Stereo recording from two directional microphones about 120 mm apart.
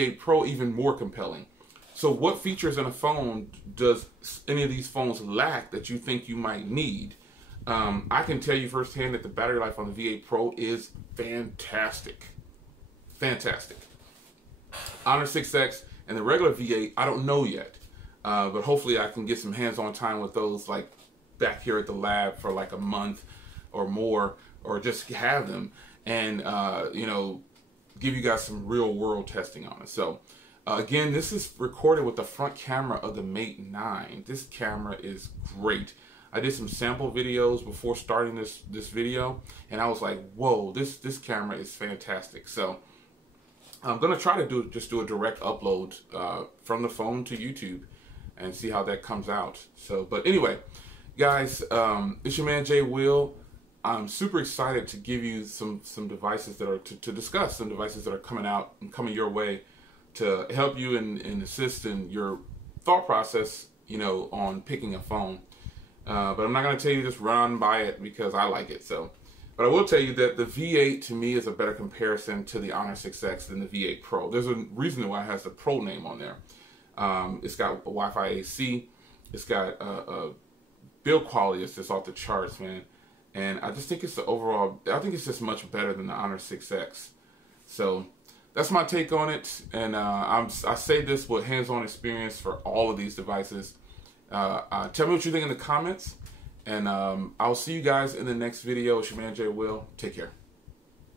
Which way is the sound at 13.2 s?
20° right (ahead or behind).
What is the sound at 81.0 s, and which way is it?
Speech, 15° right (ahead or behind).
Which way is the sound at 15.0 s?
20° right (ahead or behind).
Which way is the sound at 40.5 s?
20° right (ahead or behind).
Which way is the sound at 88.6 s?
20° right (ahead or behind).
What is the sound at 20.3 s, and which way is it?
Speech, 20° right (ahead or behind).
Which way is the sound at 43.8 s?
20° right (ahead or behind).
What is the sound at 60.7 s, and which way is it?
Speech, 20° right (ahead or behind).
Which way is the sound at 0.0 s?
15° right (ahead or behind).